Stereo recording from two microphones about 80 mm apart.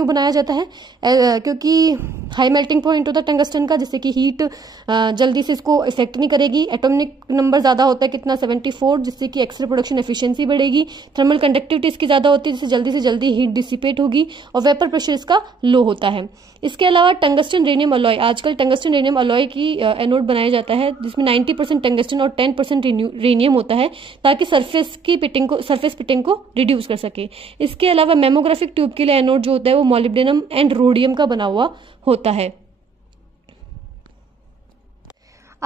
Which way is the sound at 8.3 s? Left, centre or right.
Right.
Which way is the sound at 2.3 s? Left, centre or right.
Right.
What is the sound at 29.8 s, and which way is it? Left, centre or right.
Speech, right.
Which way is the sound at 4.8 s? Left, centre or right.
Right.